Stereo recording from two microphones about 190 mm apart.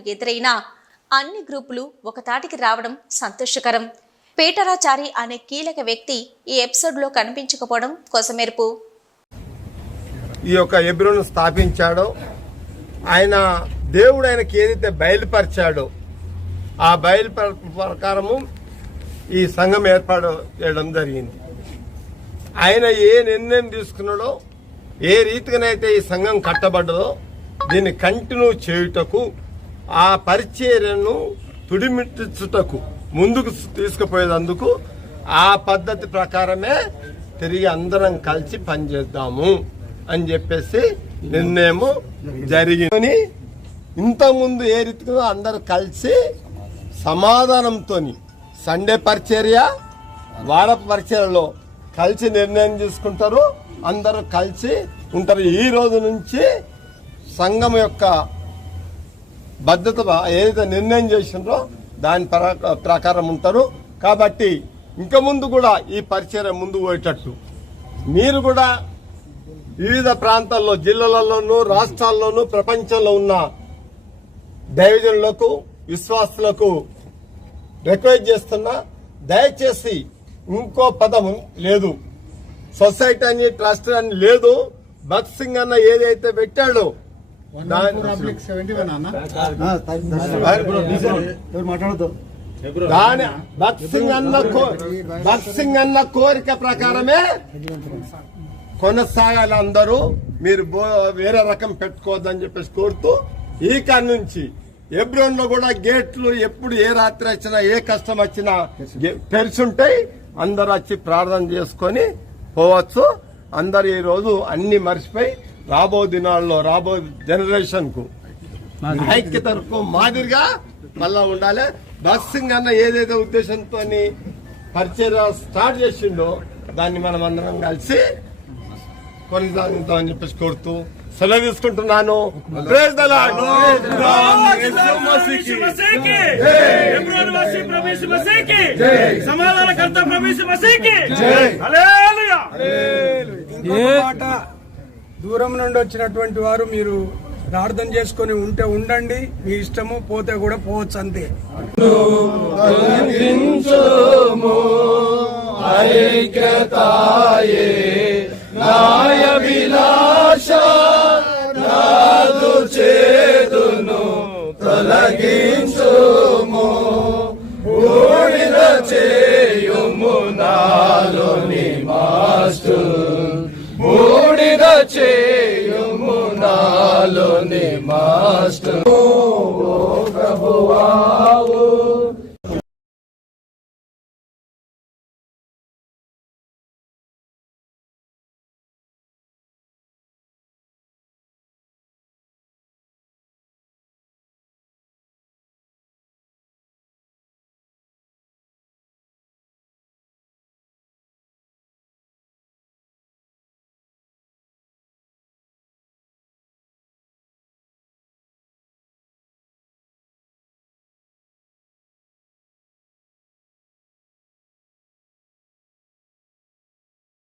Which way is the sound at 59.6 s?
Centre (ahead or behind).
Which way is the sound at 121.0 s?
60° left (ahead or behind).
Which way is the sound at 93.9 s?
30° right (ahead or behind).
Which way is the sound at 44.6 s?
Centre (ahead or behind).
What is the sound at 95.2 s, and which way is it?
A man's voice, 50° right (ahead or behind).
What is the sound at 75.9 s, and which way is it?
A man's voice, 10° right (ahead or behind).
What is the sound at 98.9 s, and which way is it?
A man's voice, 70° right (ahead or behind).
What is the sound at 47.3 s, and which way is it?
Speech, 15° left (ahead or behind).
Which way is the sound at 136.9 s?
65° right (ahead or behind).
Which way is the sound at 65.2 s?
5° left (ahead or behind).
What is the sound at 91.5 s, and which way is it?
A man's voice, 30° right (ahead or behind).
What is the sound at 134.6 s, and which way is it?
A man's voice, 60° right (ahead or behind).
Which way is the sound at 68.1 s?
10° right (ahead or behind).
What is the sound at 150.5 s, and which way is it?
Speech, centre (ahead or behind).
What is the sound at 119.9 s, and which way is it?
A man's voice, 40° left (ahead or behind).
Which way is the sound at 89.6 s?
15° right (ahead or behind).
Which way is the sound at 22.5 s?
10° left (ahead or behind).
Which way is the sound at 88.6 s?
40° right (ahead or behind).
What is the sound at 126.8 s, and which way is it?
A man's voice, 40° left (ahead or behind).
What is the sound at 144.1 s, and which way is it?
A man's voice, 25° right (ahead or behind).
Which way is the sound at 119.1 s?
15° left (ahead or behind).